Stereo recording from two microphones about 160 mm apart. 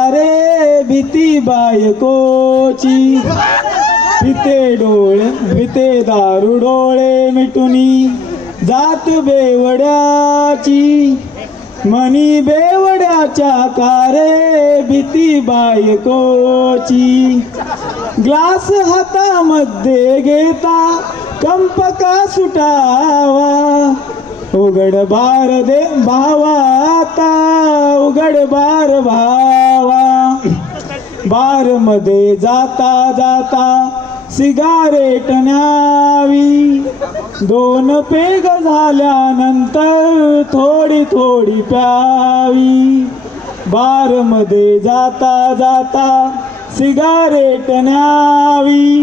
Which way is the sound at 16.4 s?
50° left (ahead or behind).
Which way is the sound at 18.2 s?
45° left (ahead or behind).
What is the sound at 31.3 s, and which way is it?
A man's voice, 50° left (ahead or behind).